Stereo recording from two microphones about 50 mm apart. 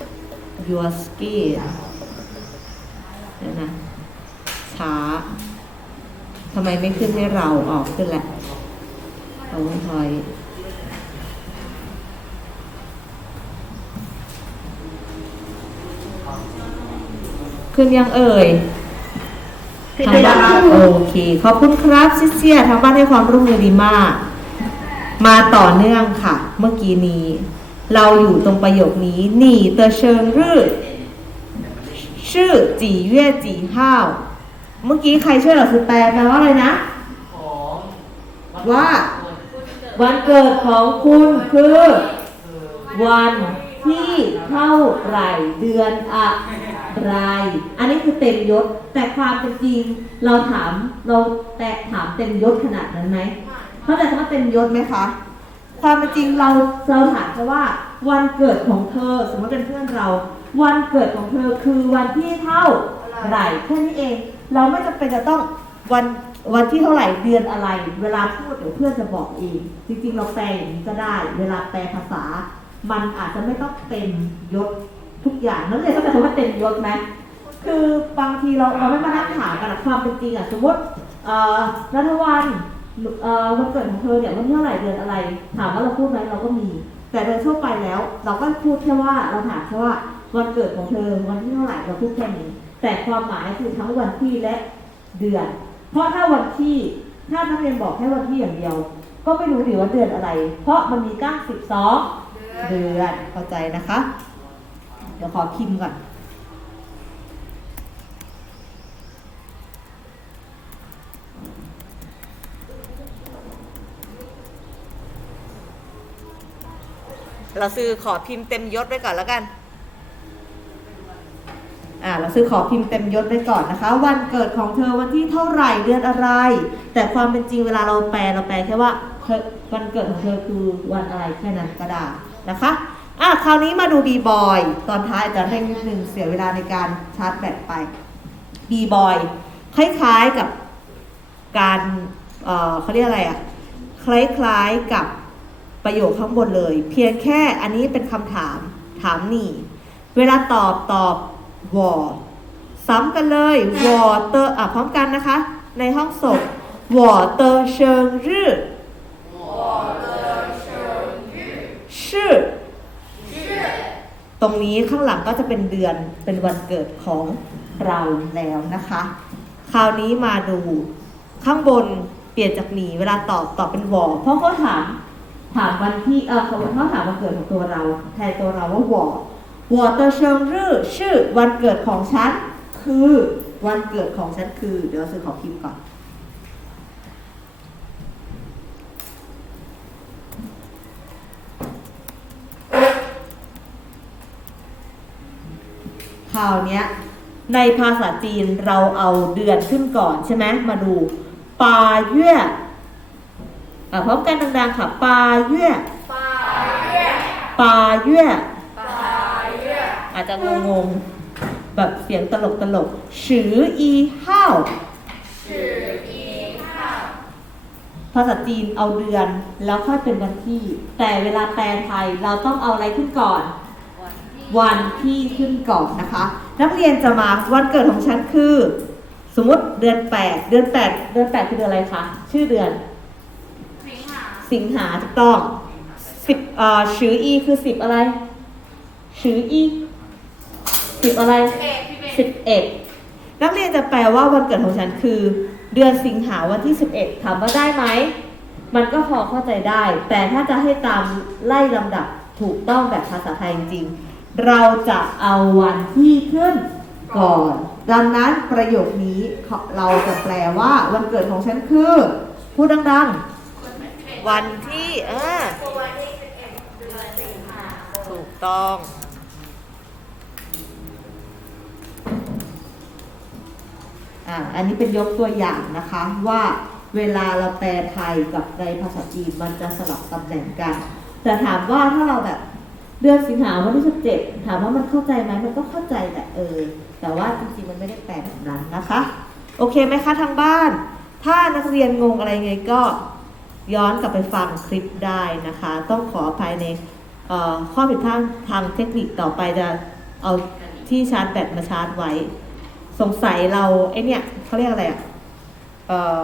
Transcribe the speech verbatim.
your skin เดี๋ยวนะช้าทำไมไม่ขึ้นให้เราออกขึ้นแหละเอาลงทอยขึ้นยังเอ่ยทางบ้านโอเคขอบคุณครับซิเซียทางบ้านให้ความร่วมมือดีมากมาต่อเนื่องค่ะเมื่อกี้นี้เราอยู่ตรงประโยคนี้你的生日是几月几号เมื่อกี้ใครช่วยเราคือแปลแปลว่าอะไรนะว่าวันเกิดของคุณคือวันที่เท่าไหร่เดือนอะไรอันนี้คือเต็มยศแต่ความเป็นจริงเราถามเราแต่ถามเต็มยศขนาดนั้นไหมเข้าใจคำว่าเต็มยศไหมคะความเป็นจริงเราเราถามแค่ว่าวันเกิดของเธอสมมติเป็นเพื่อนเราวันเกิดของเธอคือวันที่เท่าไหร่แค่นี้เองเราไม่จำเป็นจะต้องวันวันที่เท่าไหร่เดือนอะไรเวลาพูดเดี๋ยวเพื่อนจะบอกเองจริงๆเราแปลอย่างนี้ก็ได้เวลาแปลภาษามันอาจจะไม่ต้องเต็มยศทุกอย่างนั่นเลยก็จะคำว่าเต็มยศไหมคือบางทีเราเราไม่มานั่งถามกันความเป็นจริงอ่ะสมมติรัฐวันวันเกิดของเธอเนี่ยวันเท่าไหร่เดือนอะไรถามว่าเราพูดไหมเราก็มีแต่โดยทั่วไปแล้วเราก็พูดแค่ว่าเราถามแค่ว่าวันเกิดของเธอวันที่เท่าไหร่เราพูดแค่นี้แต่ความหมายคือทั้งวันที่และเดือนเพราะถ้าวันที่ถ้านักเรียนบอกแค่วันที่อย่างเดียวก็ไม่รู้ดีว่าเดือนอะไรเพราะมันมีตั้งสิบสองเดือนเข้าใจนะคะเดี๋ยวขอพิมพ์ก่อนเราซื้อขอพิมพ์เต็มยศไว้ก่อนแล้วกันอ่าเราซื้อขอพิมพ์เต็มยศไว้ก่อนนะคะวันเกิดของเธอวันที่เท่าไหร่เดือนอะไรแต่ความเป็นจริงเวลาเราแปลเราแปลแค่ว่าวันเกิดของเธอคือวันอะไรแค่นั้นก็ได้นะคะอ่ะคราวนี้มาดูบีบอยตอนท้ายจะเร่งนิดนึงเสียเวลาในการชาร์จแบตไปบีบอยคล้ายๆกับการเอ่อเขาเรียกอะไรอ่ะคล้ายๆกับประโยคข้างบนเลยเพียงแค่อันนี้เป็นคำถามถามหนี่เวลาตอบตอบวอซ้ำกันเลยวอเตอร์อ่ะพร้อมกันนะคะในห้องศพวอเตอร์เชิงรื่อชื่อ ตรงนี้ข้างหลังก็จะเป็นเดือนเป็นวันเกิดของเราแล้วนะคะคราวนี้มาดูข้างบนเปลี่ยนจากหนีเวลาตอบตอบเป็นวอเพราะเขาถามถามวันที่เออเขาเขาถามวันเกิดของตัวเราแทนตัวเราว่าวอวอเตอร์เชิงรื่อชื่อวันเกิดของฉันคือวันเกิดของฉันคือเดี๋ยวซื้อขอพิมพ์ก่อนคราวนี้ในภาษาจีนเราเอาเดือนขึ้นก่อนใช่ไหมมาดูปาเย่อ่ะพร้อมกันดังๆค่ะปาเย่ปาเย่ปาเย่อาจจะงงๆแบบเสียงตลกตลกสืออีห้าวสืออีห้าวภาษาจีนเอาเดือนแล้วค่อยเป็นวันที่แต่เวลาแปลไทยเราต้องเอาอะไรขึ้นก่อนวันที่ขึ้นก่อนนะคะนักเรียนจะมาวันเกิดของฉันคือสมมติเดือนแปดเดือนแปดเดือนแปดคือเดือนอะไรคะชื่อเดือนสิงหาสิงหาถูกต้องสิบเอ่อชื่ออีคือสิบอะไรชื่ออีสิบอะไรสิบเอ็ดนักเรียนจะแปลว่าวันเกิดของฉันคือเดือนสิงหาวันที่สิบเอ็ดถามว่าได้ไหมมันก็พอเข้าใจได้แต่ถ้าจะให้ตามไล่ลำดับถูกต้องแบบภาษาไทยจริงๆเราจะเอาวันที่ขึ้นก่อนดังนั้นประโยคนี้เราจะแปลว่าวันเกิดของฉันคือพูดดังๆวันที่เออถูกต้องอ่าอันนี้เป็นยกตัวอย่างนะคะว่าเวลาเราแปลไทยกับในภาษาจีนมันจะสลับตำแหน่งกันแต่ถามว่าถ้าเราแบบเดือนสิงหาวันที่สิบเจ็ดถามว่ามันเข้าใจไหมมันก็เข้าใจแหละเออแต่ว่าจริงๆมันไม่ได้แปลแบบนั้นนะคะโอเคไหมคะทางบ้านถ้านักเรียนงงอะไรไงก็ย้อนกลับไปฟังคลิปได้นะคะต้องขออภัยในข้อผิดพลาดทางเทคนิคต่อไปจะเอาที่ชาร์จแบตมาชาร์จไว้สงสัยเราไอเนี่ยเขาเรียกอะไรอ่ะ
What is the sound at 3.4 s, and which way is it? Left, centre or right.
A woman's voice, centre.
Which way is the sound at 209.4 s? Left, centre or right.
Centre.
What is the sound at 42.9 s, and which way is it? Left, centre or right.
A man's voice, centre.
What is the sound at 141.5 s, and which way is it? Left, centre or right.
A woman's voice, centre.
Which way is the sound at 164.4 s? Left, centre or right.
Centre.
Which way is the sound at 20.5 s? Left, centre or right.
Centre.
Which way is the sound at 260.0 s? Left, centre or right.
Centre.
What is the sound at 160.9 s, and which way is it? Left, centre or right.
Choir, centre.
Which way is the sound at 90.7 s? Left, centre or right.
Centre.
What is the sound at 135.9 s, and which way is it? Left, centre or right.
A woman's voice, centre.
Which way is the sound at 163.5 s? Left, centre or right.
Centre.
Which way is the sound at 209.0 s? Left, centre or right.
Right.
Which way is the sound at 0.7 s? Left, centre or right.
Centre.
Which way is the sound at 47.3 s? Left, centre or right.
Centre.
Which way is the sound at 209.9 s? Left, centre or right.
Centre.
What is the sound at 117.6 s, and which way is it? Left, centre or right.
A woman's voice, centre.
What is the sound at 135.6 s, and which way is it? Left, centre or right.
A woman's voice, centre.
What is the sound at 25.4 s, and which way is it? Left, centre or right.
A woman's voice, centre.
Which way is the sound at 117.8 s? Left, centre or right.
Centre.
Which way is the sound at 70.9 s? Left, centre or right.
Centre.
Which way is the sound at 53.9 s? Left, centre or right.
Centre.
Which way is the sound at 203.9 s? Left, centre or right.
Centre.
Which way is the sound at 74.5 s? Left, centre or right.
Right.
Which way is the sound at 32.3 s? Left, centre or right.
Centre.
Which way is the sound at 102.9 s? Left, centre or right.
Centre.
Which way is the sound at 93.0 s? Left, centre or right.
Centre.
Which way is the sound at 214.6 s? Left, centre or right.
Centre.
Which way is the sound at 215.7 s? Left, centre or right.
Right.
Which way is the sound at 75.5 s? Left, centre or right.
Centre.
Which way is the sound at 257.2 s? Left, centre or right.
Centre.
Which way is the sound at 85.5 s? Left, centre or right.
Right.